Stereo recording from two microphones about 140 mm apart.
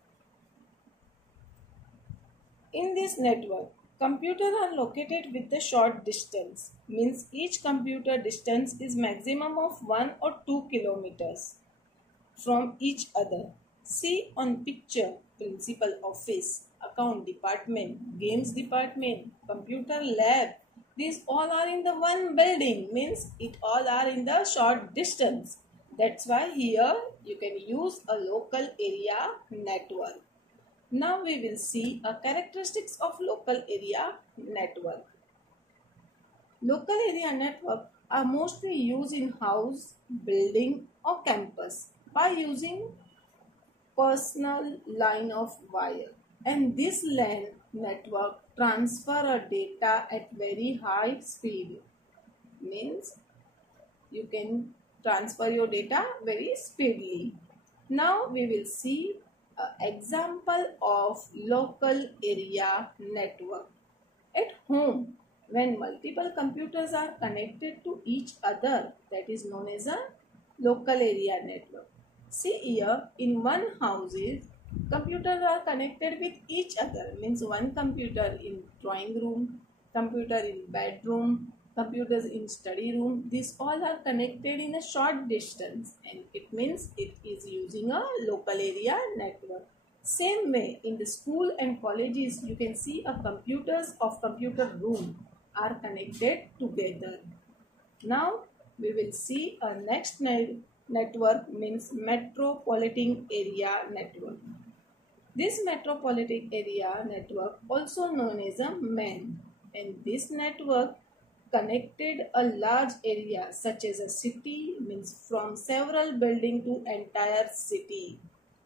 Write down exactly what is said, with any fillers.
In this network, computers are located with a short distance, means each computer distance is maximum of one or two kilometers from each other. See on picture, principal office, account department, games department, computer lab. These all are in the one building, means it all are in the short distance. That's why here you can use a local area network. Now we will see a characteristics of local area network. Local area network are mostly used in house, building or campus by using personal line of wire. And this LAN network transfer a data at very high speed. Means you can transfer your data very speedily. Now we will see an example of local area network. At home, when multiple computers are connected to each other, that is known as a local area network. See here, in one house, computers are connected with each other, means one computer in drawing room, computer in bedroom, computers in study room. These all are connected in a short distance, and it means it is using a local area network. Same way, in the school and colleges, you can see a computers of computer room are connected together. Now we will see a next net network, means metropolitan area network. This metropolitan area network, also known as a M A N, and this network connected a large area such as a city, means from several buildings to entire city.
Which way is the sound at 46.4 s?
30° left (ahead or behind).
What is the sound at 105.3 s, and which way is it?
A woman's voice, 35° left (ahead or behind).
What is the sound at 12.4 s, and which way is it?
A woman's voice, 45° left (ahead or behind).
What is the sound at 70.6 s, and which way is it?
A woman's voice, 30° left (ahead or behind).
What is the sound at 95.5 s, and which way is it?
A woman's voice, 30° left (ahead or behind).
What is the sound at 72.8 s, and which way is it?
A woman's voice, 30° left (ahead or behind).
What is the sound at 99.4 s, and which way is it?
A woman's voice, 40° left (ahead or behind).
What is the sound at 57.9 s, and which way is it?
A woman's voice, 25° left (ahead or behind).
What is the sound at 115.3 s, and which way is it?
A woman's voice, 35° left (ahead or behind).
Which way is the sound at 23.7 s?
35° left (ahead or behind).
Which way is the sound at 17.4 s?
40° left (ahead or behind).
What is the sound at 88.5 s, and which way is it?
A woman's voice, 25° left (ahead or behind).